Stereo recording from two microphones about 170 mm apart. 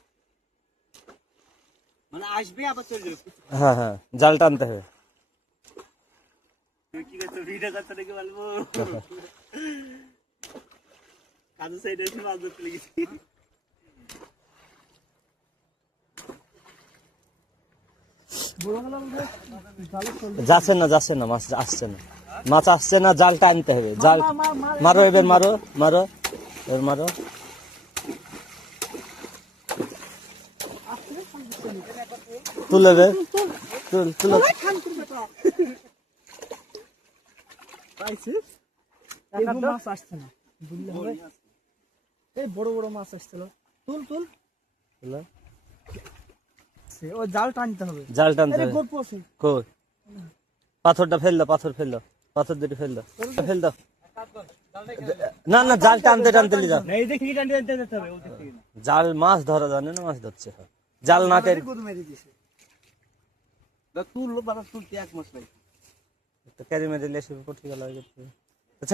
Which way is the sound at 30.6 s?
35° right (ahead or behind).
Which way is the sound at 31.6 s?
20° right (ahead or behind).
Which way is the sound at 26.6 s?
25° left (ahead or behind).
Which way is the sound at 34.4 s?
35° right (ahead or behind).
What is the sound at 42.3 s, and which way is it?
Speech, 30° right (ahead or behind).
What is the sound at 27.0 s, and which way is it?
Splash, centre (ahead or behind).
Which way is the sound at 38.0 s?
25° right (ahead or behind).